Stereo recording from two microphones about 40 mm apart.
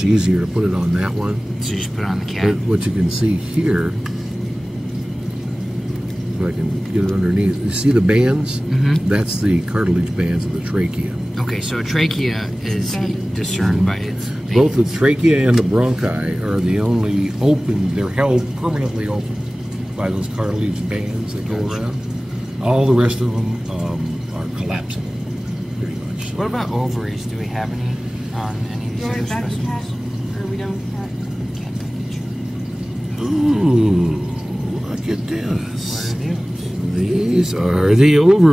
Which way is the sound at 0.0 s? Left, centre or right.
Right.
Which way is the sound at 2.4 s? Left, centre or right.
Centre.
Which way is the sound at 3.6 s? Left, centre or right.
Right.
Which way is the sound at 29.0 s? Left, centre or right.
Centre.